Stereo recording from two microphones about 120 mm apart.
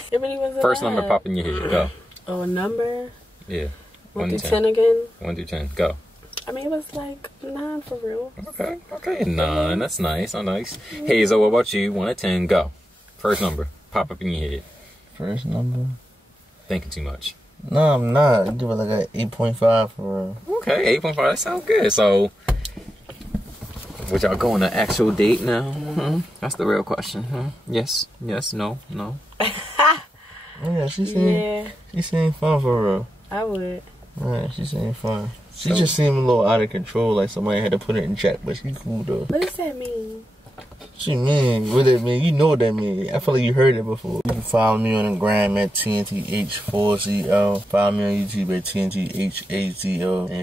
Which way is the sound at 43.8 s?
10° right (ahead or behind).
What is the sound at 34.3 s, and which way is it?
Speech, 40° right (ahead or behind).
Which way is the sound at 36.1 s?
Centre (ahead or behind).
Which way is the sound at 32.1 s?
10° right (ahead or behind).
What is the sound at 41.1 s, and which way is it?
Speech, 40° right (ahead or behind).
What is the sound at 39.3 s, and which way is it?
Speech, centre (ahead or behind).